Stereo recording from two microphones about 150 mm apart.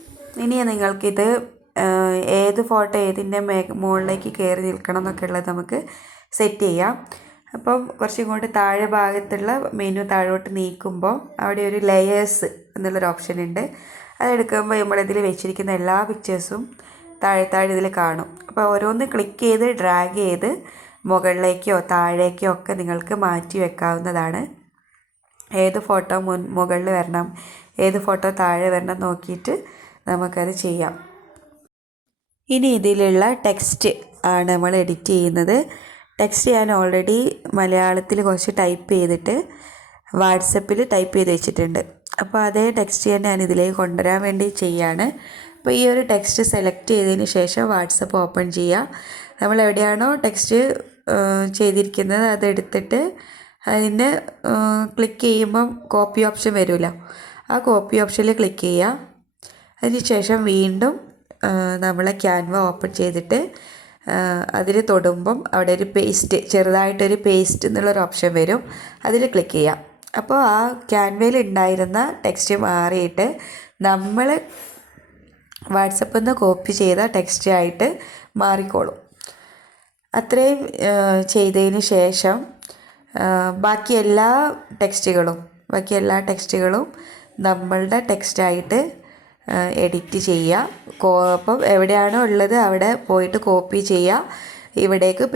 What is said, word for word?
ഇനി നിങ്ങൾക്കിത് ഏത് ഫോട്ടോ ഏതിൻ്റെ മേ മുകളിലേക്ക് കയറി നിൽക്കണം എന്നൊക്കെ ഉള്ളത് നമുക്ക് സെറ്റ് ചെയ്യാം. അപ്പം കുറച്ചും കൂടി താഴെ ഭാഗത്തുള്ള മെനു താഴോട്ട് നീക്കുമ്പോൾ അവിടെ ഒരു ലെയേഴ്സ് എന്നുള്ളൊരു ഓപ്ഷൻ ഉണ്ട്. അതെടുക്കുമ്പോൾ നമ്മളിതിൽ വെച്ചിരിക്കുന്ന എല്ലാ പിക്ചേഴ്സും താഴെ താഴെ ഇതിൽ കാണും. അപ്പോൾ ഓരോന്ന് ക്ലിക്ക് ചെയ്ത് ഡ്രാഗ് ചെയ്ത് മുകളിലേക്കോ താഴേക്കോ ഒക്കെ നിങ്ങൾക്ക് മാറ്റി വെക്കാവുന്നതാണ്. ഏത് ഫോട്ടോ മുൻ മുകളിൽ വരണം, ഏത് ഫോട്ടോ താഴെ വരണം നോക്കിയിട്ട് നമുക്കത് ചെയ്യാം. ഇനി ഇതിലുള്ള ടെക്സ്റ്റ് ആണ് നമ്മൾ എഡിറ്റ് ചെയ്യുന്നത്. ടെക്സ്റ്റ് ഞാൻ ഓൾറെഡി മലയാളത്തിൽ കുറച്ച് ടൈപ്പ് ചെയ്തിട്ട് വാട്സപ്പിൽ ടൈപ്പ് ചെയ്ത് വെച്ചിട്ടുണ്ട്. അപ്പോൾ അതേ ടെക്സ്റ്റ് ഞാൻ ഇതിലേക്ക് കൊണ്ടുവരാൻ വേണ്ടി ചെയ്യാണ്. അപ്പോൾ ഈ ഒരു ടെക്സ്റ്റ് സെലക്ട് ചെയ്തതിന് ശേഷം വാട്സപ്പ് ഓപ്പൺ ചെയ്യുക. നമ്മൾ എവിടെയാണോ ടെക്സ്റ്റ് ചെയ്തിരിക്കുന്നത് അതെടുത്തിട്ട് അതിന് ക്ലിക്ക് ചെയ്യുമ്പം കോപ്പി ഓപ്ഷൻ വരുമല്ലോ, ആ കോപ്പി ഓപ്ഷനിൽ ക്ലിക്ക് ചെയ്യുക. അതിന് ശേഷം വീണ്ടും നമ്മളെ ക്യാൻവ ഓപ്പൺ ചെയ്തിട്ട് അതിൽ തൊടുമ്പം അവിടെ ഒരു പേസ്റ്റ്, ചെറുതായിട്ടൊരു പേസ്റ്റ് എന്നുള്ളൊരു ഓപ്ഷൻ വരും, അതിൽ ക്ലിക്ക് ചെയ്യാം. അപ്പോൾ ആ ക്യാൻവയിൽ ഉണ്ടായിരുന്ന ടെക്സ്റ്റ് മാറിയിട്ട് നമ്മൾ വാട്സപ്പിൽ നിന്ന് കോപ്പി ചെയ്ത ടെക്സ്റ്റ് ആയിട്ട് മാറിക്കോളും. അത്രയും ചെയ്തതിന് ശേഷം ബാക്കി എല്ലാ ടെക്സ്റ്റുകളും ബാക്കി എല്ലാ ടെക്സ്റ്റുകളും നമ്മളുടെ ടെക്സ്റ്റായിട്ട് എഡിറ്റ് ചെയ്യുക. അപ്പം എവിടെയാണോ ഉള്ളത് അവിടെ പോയിട്ട് കോപ്പി ചെയ്യുക, ഇവിടേക്ക്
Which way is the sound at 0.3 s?
15° right (ahead or behind).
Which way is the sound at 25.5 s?
20° right (ahead or behind).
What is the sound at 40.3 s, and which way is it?
A woman's voice, 15° right (ahead or behind).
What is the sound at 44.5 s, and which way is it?
A woman's voice, 30° right (ahead or behind).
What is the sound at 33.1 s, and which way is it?
A woman's voice, 10° right (ahead or behind).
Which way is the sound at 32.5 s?
45° right (ahead or behind).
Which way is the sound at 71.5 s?
25° right (ahead or behind).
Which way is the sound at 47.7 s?
30° right (ahead or behind).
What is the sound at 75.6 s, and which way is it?
A woman's voice, 20° right (ahead or behind).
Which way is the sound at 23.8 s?
20° right (ahead or behind).